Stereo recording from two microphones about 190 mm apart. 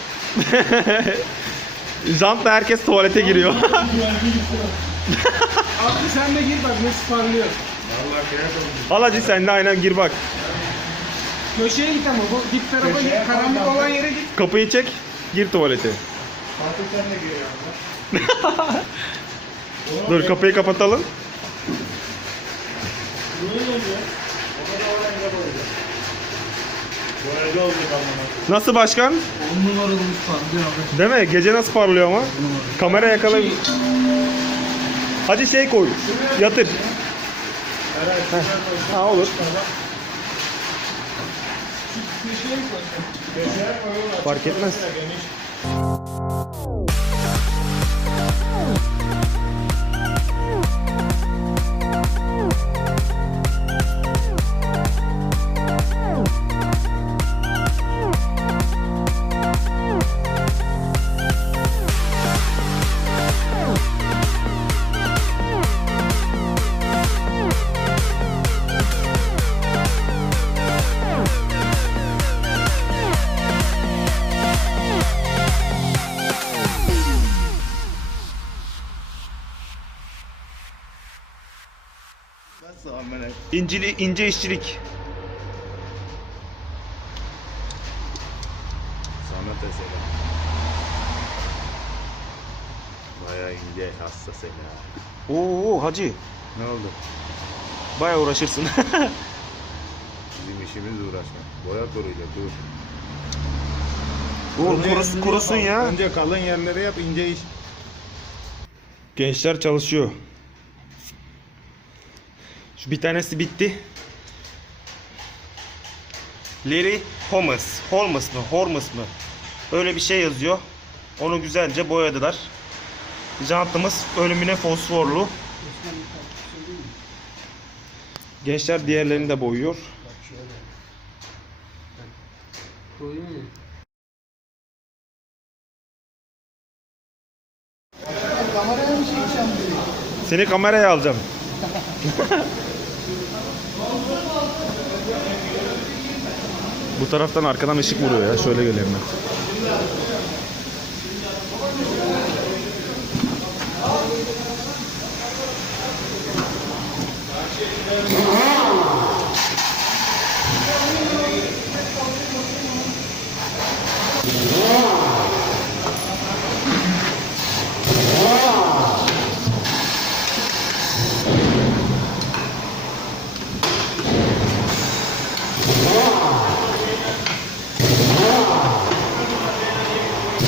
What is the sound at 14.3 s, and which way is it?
Speech, 10° right (ahead or behind).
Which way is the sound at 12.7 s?
25° right (ahead or behind).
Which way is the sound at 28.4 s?
5° right (ahead or behind).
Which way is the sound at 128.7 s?
Centre (ahead or behind).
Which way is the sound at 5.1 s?
10° right (ahead or behind).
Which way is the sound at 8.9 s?
10° right (ahead or behind).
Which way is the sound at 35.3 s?
10° right (ahead or behind).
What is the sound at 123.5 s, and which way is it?
Speech, centre (ahead or behind).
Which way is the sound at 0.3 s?
10° right (ahead or behind).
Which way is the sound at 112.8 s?
Centre (ahead or behind).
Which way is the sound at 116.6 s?
5° right (ahead or behind).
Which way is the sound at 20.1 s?
5° right (ahead or behind).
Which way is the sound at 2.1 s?
5° right (ahead or behind).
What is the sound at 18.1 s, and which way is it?
Speech, 5° right (ahead or behind).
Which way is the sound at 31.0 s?
10° right (ahead or behind).